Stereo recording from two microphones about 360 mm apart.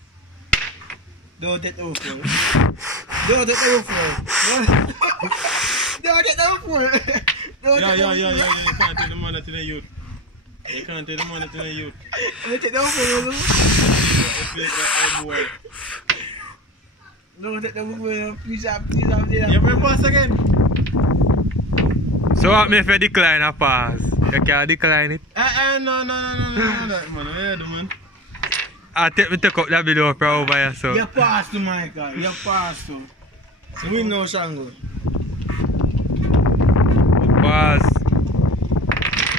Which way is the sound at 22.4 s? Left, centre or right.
Centre.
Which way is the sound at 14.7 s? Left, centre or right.
Centre.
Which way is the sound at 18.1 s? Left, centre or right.
Centre.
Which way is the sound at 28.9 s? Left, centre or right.
Centre.